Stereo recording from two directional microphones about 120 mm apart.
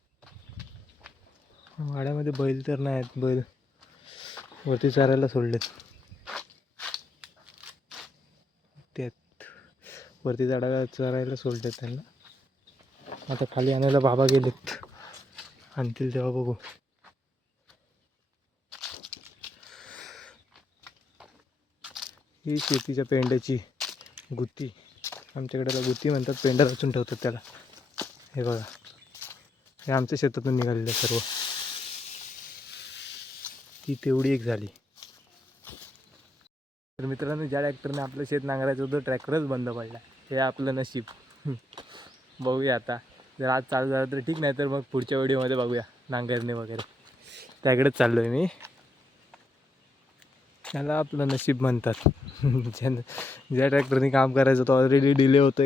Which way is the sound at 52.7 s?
25° left (ahead or behind).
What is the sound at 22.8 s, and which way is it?
Speech, 35° left (ahead or behind).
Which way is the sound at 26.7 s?
60° left (ahead or behind).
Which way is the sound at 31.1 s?
35° left (ahead or behind).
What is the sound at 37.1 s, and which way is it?
Speech, 25° right (ahead or behind).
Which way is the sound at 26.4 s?
35° left (ahead or behind).